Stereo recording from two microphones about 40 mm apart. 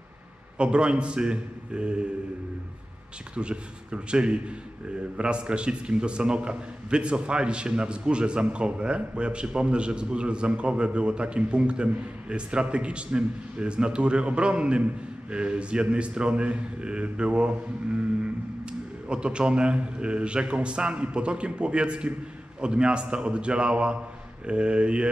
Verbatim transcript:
Obrońcy, ci, którzy wkroczyli wraz z Krasickim do Sanoka, wycofali się na wzgórze zamkowe, bo ja przypomnę, że wzgórze zamkowe było takim punktem strategicznym z natury obronnym. Z jednej strony było otoczone rzeką San i Potokiem Płowieckim, od miasta oddzielała je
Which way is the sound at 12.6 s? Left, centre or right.
Right.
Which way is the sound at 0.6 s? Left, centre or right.
Right.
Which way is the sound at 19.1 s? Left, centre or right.
Right.